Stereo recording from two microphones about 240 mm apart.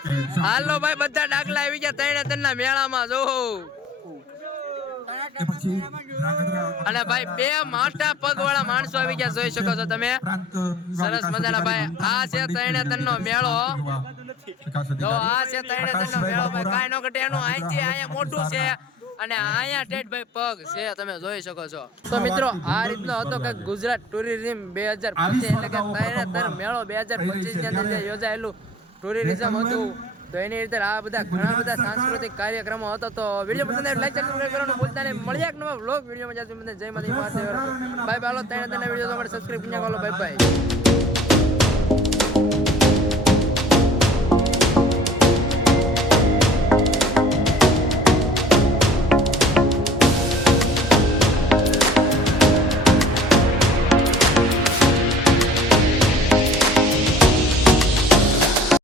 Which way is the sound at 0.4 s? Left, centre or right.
Centre.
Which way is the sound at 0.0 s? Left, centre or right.
Centre.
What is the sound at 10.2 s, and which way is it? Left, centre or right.
Speech, centre.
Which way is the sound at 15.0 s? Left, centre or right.
Centre.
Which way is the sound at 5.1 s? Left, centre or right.
Right.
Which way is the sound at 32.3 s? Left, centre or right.
Centre.